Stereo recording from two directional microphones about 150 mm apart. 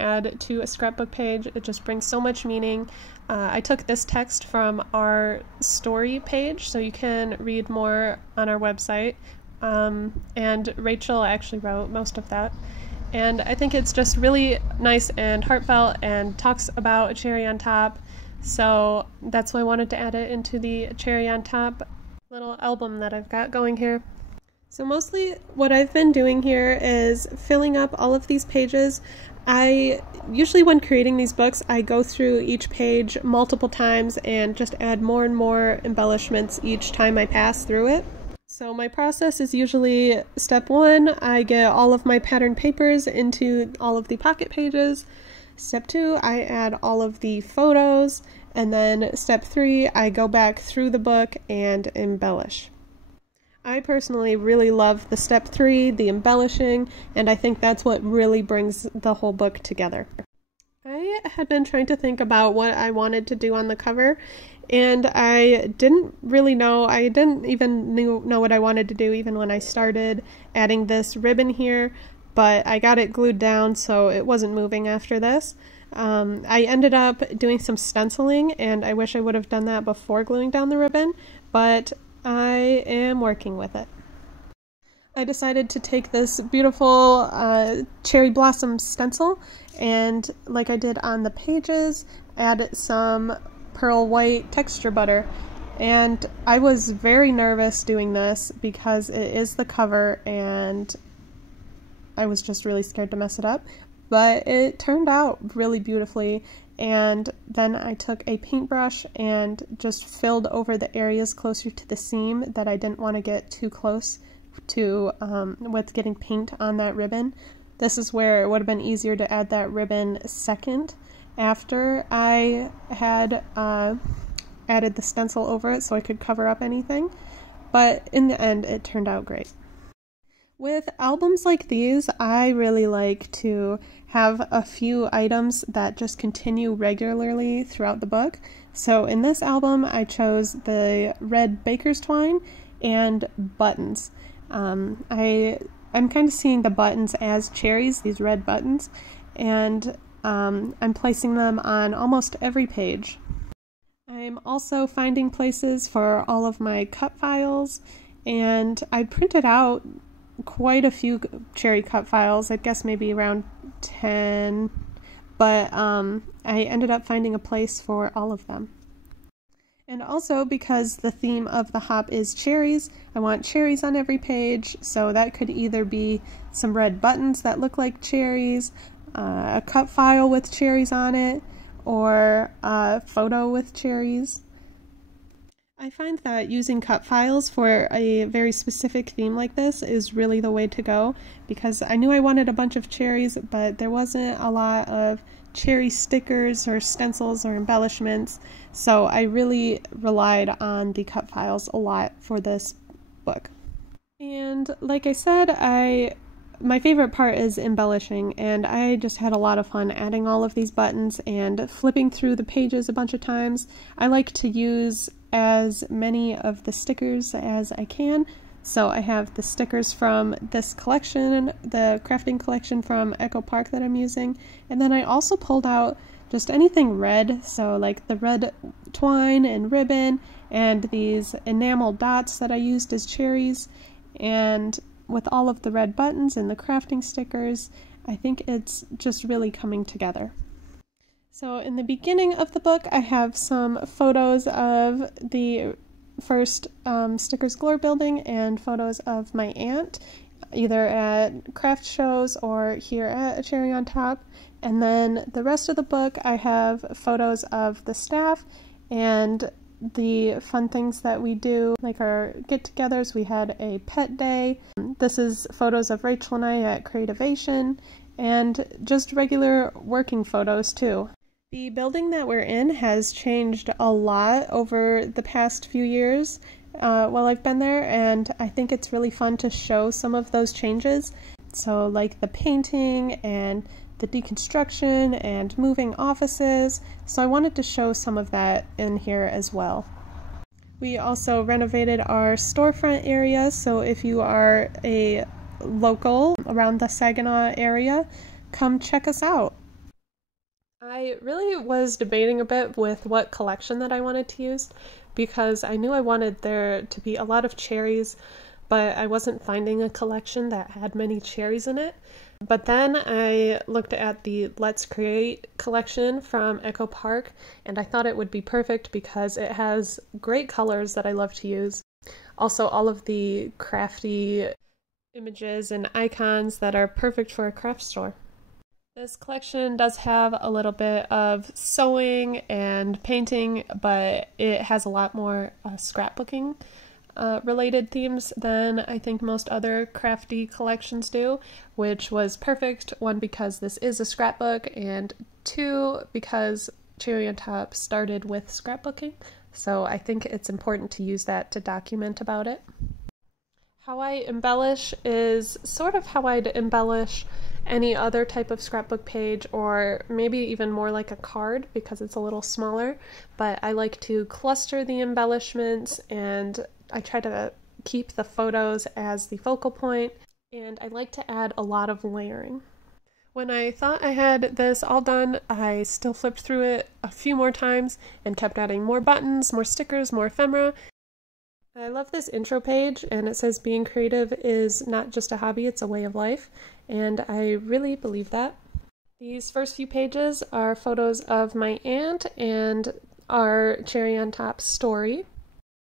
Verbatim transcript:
add to a scrapbook page. It just brings so much meaning. Uh, I took this text from our story page, so you can read more on our website. Um, and Rachel actually wrote most of that. And I think it's just really nice and heartfelt and talks about a cherry on top. So that's why I wanted to add it into the cherry on top little album that I've got going here. So mostly what I've been doing here is filling up all of these pages. I usually, when creating these books, I go through each page multiple times and just add more and more embellishments each time I pass through it. So my process is usually step one, I get all of my pattern papers into all of the pocket pages. Step two, I add all of the photos. And then step three, I go back through the book and embellish. I personally really love the step three, the embellishing, and I think that's what really brings the whole book together. I had been trying to think about what I wanted to do on the cover, and I didn't really know, I didn't even knew, know what I wanted to do even when I started adding this ribbon here, but I got it glued down so it wasn't moving after this. Um, I ended up doing some stenciling, and I wish I would have done that before gluing down the ribbon, but I am working with it. I decided to take this beautiful uh, cherry blossom stencil and, like I did on the pages, add some pearl white texture butter. And I was very nervous doing this because it is the cover and I was just really scared to mess it up. But it turned out really beautifully, and then I took a paintbrush and just filled over the areas closer to the seam that I didn't want to get too close to um, with getting paint on that ribbon. This is where it would have been easier to add that ribbon second after I had uh, added the stencil over it so I could cover up anything, but in the end it turned out great. With albums like these, I really like to have a few items that just continue regularly throughout the book. So in this album, I chose the red baker's twine and buttons. Um, I, I'm kind of seeing the buttons as cherries, these red buttons, and um, I'm placing them on almost every page. I'm also finding places for all of my cut files, and I printed out quite a few cherry cut files, I guess maybe around ten, but um, I ended up finding a place for all of them. And also, because the theme of the hop is cherries, I want cherries on every page, so that could either be some red buttons that look like cherries, uh, a cut file with cherries on it, or a photo with cherries. I find that using cut files for a very specific theme like this is really the way to go, because I knew I wanted a bunch of cherries, but there wasn't a lot of cherry stickers or stencils or embellishments, so I really relied on the cut files a lot for this book. And like I said, I my favorite part is embellishing, and I just had a lot of fun adding all of these buttons and flipping through the pages a bunch of times. I like to use as many of the stickers as I can. So I have the stickers from this collection, the crafting collection from Echo Park that I'm using, and then I also pulled out just anything red, so like the red twine and ribbon, and these enamel dots that I used as cherries, and with all of the red buttons and the crafting stickers, I think it's just really coming together. So in the beginning of the book, I have some photos of the first um, Stickers Galore building and photos of my aunt, either at craft shows or here at Cherry on Top. And then the rest of the book, I have photos of the staff and the fun things that we do, like our get-togethers. We had a pet day. This is photos of Rachel and I at Creativation, and just regular working photos too. The building that we're in has changed a lot over the past few years uh, while I've been there, and I think it's really fun to show some of those changes. So like the painting and the deconstruction and moving offices, so I wanted to show some of that in here as well. We also renovated our storefront area, so if you are a local around the Saginaw area, come check us out. I really was debating a bit with what collection that I wanted to use, because I knew I wanted there to be a lot of cherries, but I wasn't finding a collection that had many cherries in it. But then I looked at the Let's Create collection from Echo Park, and I thought it would be perfect because it has great colors that I love to use. Also, all of the crafty images and icons that are perfect for a craft store. This collection does have a little bit of sewing and painting, but it has a lot more uh, scrapbooking Uh, related themes than I think most other crafty collections do, which was perfect. One, because this is a scrapbook, and two, because Cherry on Top started with scrapbooking, so I think it's important to use that to document about it. How I embellish is sort of how I'd embellish any other type of scrapbook page, or maybe even more like a card because it's a little smaller, but I like to cluster the embellishments, and I try to keep the photos as the focal point, and I like to add a lot of layering. When I thought I had this all done, I still flipped through it a few more times and kept adding more buttons, more stickers, more ephemera. I love this intro page, and it says being creative is not just a hobby, it's a way of life, and I really believe that. These first few pages are photos of my aunt and our Cherry on Top story.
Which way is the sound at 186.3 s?
50° right (ahead or behind).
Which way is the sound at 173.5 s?
30° right (ahead or behind).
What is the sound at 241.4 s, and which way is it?
Speech, 45° right (ahead or behind).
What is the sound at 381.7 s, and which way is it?
A woman's voice, 40° right (ahead or behind).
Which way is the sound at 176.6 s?
30° right (ahead or behind).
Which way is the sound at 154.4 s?
35° right (ahead or behind).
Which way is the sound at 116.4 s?
35° right (ahead or behind).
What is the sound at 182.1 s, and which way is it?
Speech, 30° right (ahead or behind).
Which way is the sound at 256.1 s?
35° right (ahead or behind).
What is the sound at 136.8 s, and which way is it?
A woman's voice, 25° right (ahead or behind).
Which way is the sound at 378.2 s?
40° right (ahead or behind).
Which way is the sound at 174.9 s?
30° right (ahead or behind).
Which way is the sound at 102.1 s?
30° right (ahead or behind).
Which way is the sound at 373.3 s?
55° right (ahead or behind).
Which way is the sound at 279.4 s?
35° right (ahead or behind).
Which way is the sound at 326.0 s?
55° right (ahead or behind).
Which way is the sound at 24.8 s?
45° right (ahead or behind).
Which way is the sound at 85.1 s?
40° right (ahead or behind).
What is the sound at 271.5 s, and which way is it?
A woman's voice, 55° right (ahead or behind).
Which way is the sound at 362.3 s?
20° right (ahead or behind).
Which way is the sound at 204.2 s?
35° right (ahead or behind).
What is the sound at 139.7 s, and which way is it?
Speech, 35° right (ahead or behind).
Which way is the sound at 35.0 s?
35° right (ahead or behind).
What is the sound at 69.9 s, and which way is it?
A woman's voice, 50° right (ahead or behind).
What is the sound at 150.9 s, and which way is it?
Speech, 30° right (ahead or behind).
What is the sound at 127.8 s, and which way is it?
A woman's voice, 40° right (ahead or behind).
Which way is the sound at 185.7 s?
50° right (ahead or behind).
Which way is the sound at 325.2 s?
55° right (ahead or behind).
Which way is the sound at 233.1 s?
40° right (ahead or behind).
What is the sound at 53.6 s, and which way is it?
A woman's voice, 50° right (ahead or behind).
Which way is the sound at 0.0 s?
45° right (ahead or behind).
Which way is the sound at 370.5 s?
40° right (ahead or behind).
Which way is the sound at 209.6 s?
35° right (ahead or behind).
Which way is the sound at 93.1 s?
25° right (ahead or behind).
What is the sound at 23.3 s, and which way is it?
Speech, 60° right (ahead or behind).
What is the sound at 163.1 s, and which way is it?
Speech, 30° right (ahead or behind).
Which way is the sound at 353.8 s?
30° right (ahead or behind).